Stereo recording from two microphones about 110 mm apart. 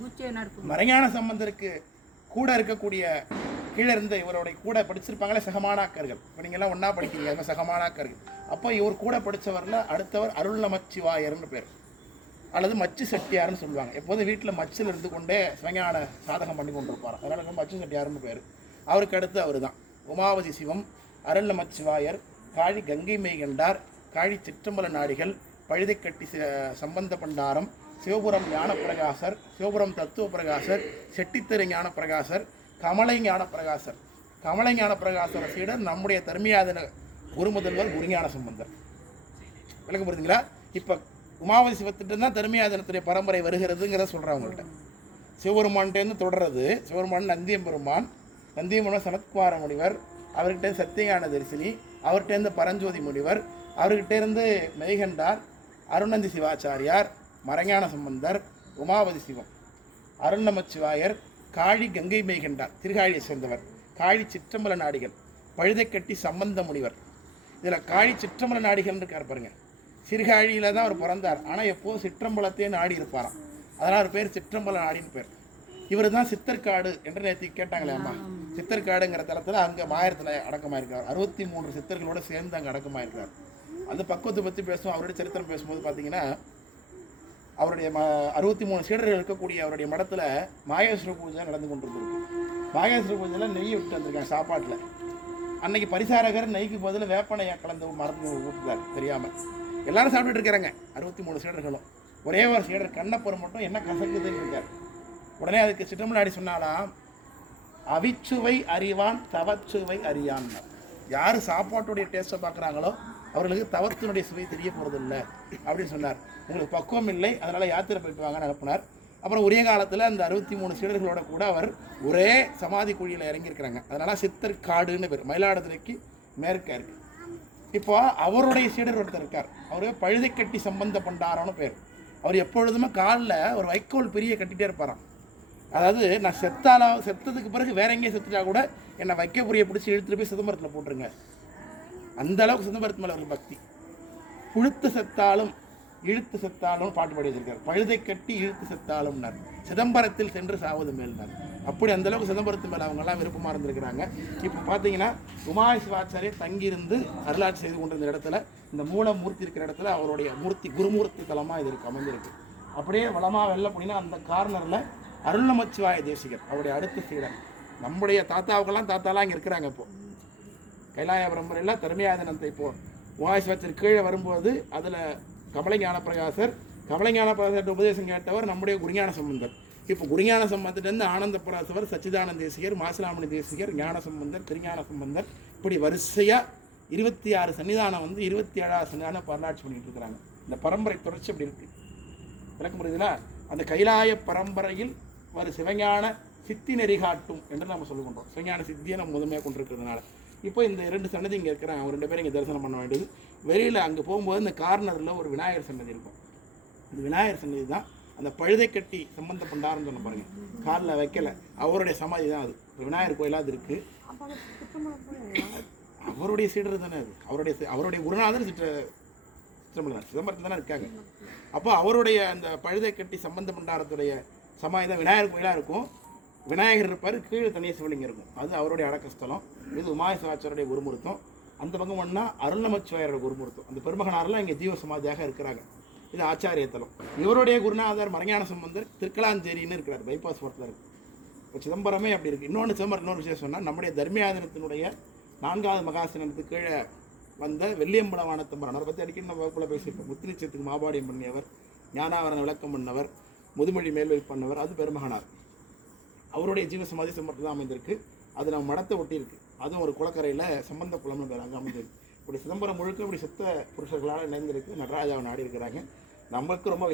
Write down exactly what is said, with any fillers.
மறைஞான சம்பந்தருக்கு கூட இருக்கக்கூடிய கீழே இருந்து இவருடைய கூட படிச்சிருப்பாங்களே சகமானாக்கர்கள். இப்போ நீங்கள்லாம் ஒன்றா படிக்கிறீங்க சகமானாக்கர்கள். அப்போ இவர் கூட படித்தவரில் அடுத்தவர் அருள் நமச்சிவாயர்னு பேர், அல்லது மச்சு செட்டியார்னு சொல்லுவாங்க. எப்போதும் வீட்டில் மச்சில் இருந்து கொண்டே சிவஞான சாதகம் பண்ணி கொண்டு இருப்பார், அதனால் மச்சு செட்டியார்னு பேர். அவருக்கு அடுத்து அவர் தான் உமாவதி சிவம், அருள் நமச்சிவாயர், காழி கங்கை மெய்கண்டார், காழி சிற்றம்பல நாடிகள், பழுதைக்கட்டி சம்பந்த பண்டாரம், சிவபுரம் ஞானப்பிரகாசர், சிவபுரம் தத்துவ பிரகாசர், செட்டித்திரு ஞானப்பிரகாசர், கமலை ஞானப்பிரகாசர். கமலை ஞானப்பிரகாசர் சீடர் நம்முடைய தர்மியாதன குருமுதல்வர் குருஞான சம்பந்தர். விளக்கம் புரியுதுங்களா? இப்போ உமாவதி சிவத்திட்ட தான் தர்மியாதனத்துடைய பரம்பரை வருகிறதுங்கிறத சொல்கிறேன் அவங்கள்ட்ட. சிவபெருமான்கிட்டேருந்து தொடர்றது. சிவபெருமான் நந்தியம்பெருமான், நந்தியம்பெருமான் சனத்குமார முனிவர், அவர்கிட்ட சத்தியஞான தரிசினி, அவர்கிட்டேருந்து பரஞ்சோதி முனிவர், அவர்கிட்டேருந்து மெய்கண்டார், அருணந்தி சிவாச்சாரியார், மறைஞான சம்பந்தர், உமாவதி சிவம், அருள் நமச்சிவாயர், காழி கங்கை மெய்கண்டார் திருகாழியை சேர்ந்தவர், காழி சிற்றம்பல நாடிகள், பழுதைக்கட்டி சம்பந்த முனிவர். இதில் காழி சிற்றம்பல நாடிகள்னு இருக்கார் பாருங்க. சிறுகாழியில் தான் அவர் பிறந்தார், ஆனால் எப்போது சிற்றம்பலத்தையே நாடி இருப்பாராம், அதனால் அவர் பேர் சிற்றம்பல நாடின்னு பேர். இவர் தான் சித்தர்காடு என்று நேற்று கேட்டாங்களே அம்மா. சித்தர்காடுங்கிற தளத்தில் அங்கே மாயத்தில் அடக்கமாக இருக்கிறார். அறுபத்தி மூன்று சித்தர்களோடு சேர்ந்து அங்கே அடக்கமாக இருக்கிறார். அந்த பக்குவத்தை பற்றி பேசுவோம். அவருடைய சரித்திரம் பேசும்போது பார்த்தீங்கன்னா அவருடைய ம அறுபத்தி மூணு சீடர்கள் இருக்கக்கூடிய அவருடைய மடத்தில் மாகேஸ்வர பூஜை நடந்து கொண்டிருந்திருக்கு. மாகேஸ்வர பூஜையில் நெய் விட்டு வந்திருக்காங்க சாப்பாட்டில். அன்னைக்கு பரிசாரகர் நெய்க்கு பதில் வேப்பனையை கலந்து மறந்து ஊட்டுறாரு தெரியாமல். எல்லாரும் சாப்பிட்டுட்டு இருக்கிறாங்க அறுபத்தி மூணு சீடர்களும். ஒரே ஒரு சீடர் கண்ணப்பர் மட்டும் என்ன கசக்குதுன்னு இருக்கார். உடனே அதுக்கு சிற்றம்பலாடி சொன்னாலாம், அவிச்சுவை அறிவான் தவச்சுவை அறியான். யார் சாப்பாட்டுடைய டேஸ்ட்டை பார்க்குறாங்களோ அவர்களுக்கு தவத்தினுடைய சுவை தெரிய போகிறது இல்லை அப்படின்னு சொன்னார். உங்களுக்கு பக்குவம் இல்லை, அதனால் யாத்திரை போயிட்டு வாங்கன்னு அனுப்புனார். அப்புறம் ஒரே காலத்தில் அந்த அறுபத்தி மூணு சீடர்களோட கூட அவர் ஒரே சமாதி குழியில் இறங்கியிருக்கிறாங்க. அதனால் சித்தர் காடுன்னு பேர், மயிலாடுதுறைக்கு மேற்கா இருக்குது. இப்போ அவருடைய சீடர் ஒருத்தர் இருக்கார், அவர் பழுதைக்கட்டி சம்பந்த பண்டாரம்னு பேர். அவர் எப்பொழுதுமே காலில் ஒரு வைக்கோல் பெரிய கட்டிகிட்டே இருப்பாராம். அதாவது நான் செத்தாலா செத்ததுக்கு பிறகு வேற எங்கேயும் செத்துட்டா கூட என்னை வைக்க புரிய பிடிச்சி இழுத்துட்டு போய் சிதம்பரத்தில் போட்டுருங்க. அந்த அளவுக்கு சிதம்பரத்து மேலே அவருக்கு பக்தி. புழுத்து செத்தாலும் இழுத்து செத்தாலும் பாட்டு பாடி வச்சிருக்காரு. பழுதை கட்டி இழுத்து செத்தாலும்னார், சிதம்பரத்தில் சென்று சாவது மேல்னார். அப்படி அந்த அளவுக்கு சிதம்பரத்து மேலே அவங்கெல்லாம் விருப்பமாக இருந்திருக்கிறாங்க. இப்போ பார்த்தீங்கன்னா உமாய சிவாச்சாரியர் தங்கியிருந்து அருளாட்சி செய்து கொண்டிருந்த இடத்துல, இந்த மூல மூர்த்தி இருக்கிற இடத்துல அவருடைய மூர்த்தி குருமூர்த்தி தலமாக இது இருக்கு அமைந்திருக்கு. அப்படியே வளமாக வெள்ள அப்படின்னா அந்த கார்னரில் அருள் நமச்சிவாய தேசிகர் அவருடைய அடுத்த சீடர். நம்முடைய தாத்தாவுக்கெல்லாம் தாத்தாலாம் இங்கே இருக்கிறாங்க. இப்போது கைலாய பரம்பரையில் தர்மியாதனத்தை இப்போது உமாயசிவாச்சர் கீழே வரும்போது அதில் கமலை ஞானப்பிரகாசர், கமலை ஞானப்பிரகாசர் உபதேசம் கேட்டவர் நம்முடைய குருஞான சம்பந்தர். இப்போ குருஞான சம்பந்தத்திலேருந்து ஆனந்த பராசவர், சச்சிதானந்த தேசிகர், மாசிலாமணி தேசிகர், ஞான சம்பந்தர், திருஞான சம்பந்தர், இப்படி வரிசையாக இருபத்தி ஆறு சன்னிதானம் வந்து இருபத்தி ஏழாவது சன்னிதானம் வரலாட்சி பண்ணிகிட்டு இருக்கிறாங்க. இந்த பரம்பரை தொடர்ச்சி அப்படி இருக்குது. விளக்க முடியுதுங்களா? அந்த கைலாய பரம்பரையில் ஒரு சிவஞான சித்தி நெறி காட்டும் என்று நம்ம சொல்லிக் கொண்டோம். சிவஞான சித்தியை நம்ம முதன்மையாக கொண்டிருக்கிறதுனால இப்போ இந்த ரெண்டு சன்னதி இங்கே இருக்கிறாங்க. அவங்க ரெண்டு பேரும் இங்கே தரிசனம் பண்ண வேண்டியது. வெளியில் அங்கே போகும்போது இந்த கார்னரில் ஒரு விநாயகர் சன்னதி இருக்கும். இந்த விநாயகர் சன்னதி தான் அந்த பழுதை கட்டி சம்பந்த பண்டாரன்னு சொன்ன பாருங்க, காலில் வைக்கலை, அவருடைய சமாதி தான் அது. விநாயகர் கோயிலாக அது இருக்குது. அவருடைய சீடர் தானே அது. அவருடைய அவருடைய குருநாதர் சிற்ற சிதம்பரம் சிதம்பரத்தில் தானே இருக்காங்க. அப்போ அவருடைய அந்த பழுதை கட்டி சம்பந்த பண்டாரத்துடைய சமாதி தான் விநாயகர் கோயிலாக இருக்கும். விநாயகர் இருப்பார், கீழே தனியாக சிவலிங்கம் இருக்கும். அது அவருடைய அடக்கஸ்தலம். இது உமாய சிவாச்சாரியுடைய குருமுருத்தம். அந்த பக்கம் ஒன்றா அருள் நமச்சிவாயரோட குருமுருத்தம். அந்த பெருமகனாரெலாம் இங்கே ஜீவ சமாதியாக இருக்கிறாங்க. இது ஆச்சாரியத்தலம். இவருடைய குருநாதர் மறைஞான சம்பந்தர் திருக்கலாஞ்சேரின்னு இருக்கிறார், பைபாஸ் போர்ட்டில் இருக்குது. இப்போ சிதம்பரமே அப்படி இருக்குது. இன்னொன்று சிதம்பரம் இன்னொரு விஷயம் சொன்னால், நம்முடைய தர்மியாதனத்தினுடைய நான்காவது மகாசனத்துக்கு கீழே வந்த வெள்ளியம்பலவானத்தம்பர், அவரை பற்றி அடிக்கடி நம்ம வகுப்பில் பேசியிருப்போம். முத்தினிச்சத்துக்கு மாபாடியம் பண்ணியவர், ஞானாவரண விளக்கம் பண்ணவர், முதுமொழி மேல்வை பண்ணவர், அது பெருமகனார். அவருடைய ஜீவ சமாதி சம்பந்தம் தான் அமைந்திருக்கு. அது நம்ம மடத்தை ஒட்டி இருக்குது. அதுவும் ஒரு குளக்கரையில் சம்பந்த குளம்னு பேர், அங்கே அமைந்திருக்கு. இப்படி சிதம்பரம் முழுக்க இப்படி சித்த புருஷர்களால் இணைந்திருக்கு. நடராஜாவை நாடி இருக்கிறாங்க. நம்மளுக்கு ரொம்ப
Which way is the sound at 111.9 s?
50° left (ahead or behind).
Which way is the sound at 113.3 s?
45° left (ahead or behind).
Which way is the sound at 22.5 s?
50° left (ahead or behind).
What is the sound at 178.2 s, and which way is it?
A man's voice, 65° left (ahead or behind).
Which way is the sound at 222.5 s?
70° left (ahead or behind).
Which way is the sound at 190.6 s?
65° left (ahead or behind).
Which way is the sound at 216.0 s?
70° left (ahead or behind).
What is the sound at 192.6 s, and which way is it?
A man's voice, 60° left (ahead or behind).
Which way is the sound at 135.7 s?
55° left (ahead or behind).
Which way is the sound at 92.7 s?
40° left (ahead or behind).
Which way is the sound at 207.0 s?
65° left (ahead or behind).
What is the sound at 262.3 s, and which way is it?
Speech, 70° left (ahead or behind).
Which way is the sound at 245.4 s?
60° left (ahead or behind).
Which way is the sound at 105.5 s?
55° left (ahead or behind).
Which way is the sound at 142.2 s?
55° left (ahead or behind).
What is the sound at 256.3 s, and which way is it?
A man's voice, 60° left (ahead or behind).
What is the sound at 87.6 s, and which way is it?
A man's voice, 40° left (ahead or behind).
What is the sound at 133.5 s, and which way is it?
Speech, 50° left (ahead or behind).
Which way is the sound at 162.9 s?
50° left (ahead or behind).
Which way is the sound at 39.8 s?
50° left (ahead or behind).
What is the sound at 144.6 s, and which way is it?
A man's voice, 55° left (ahead or behind).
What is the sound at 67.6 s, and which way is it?
A man's voice, 55° left (ahead or behind).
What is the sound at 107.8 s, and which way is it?
A man's voice, 50° left (ahead or behind).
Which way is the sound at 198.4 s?
60° left (ahead or behind).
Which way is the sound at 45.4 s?
65° left (ahead or behind).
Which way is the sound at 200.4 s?
60° left (ahead or behind).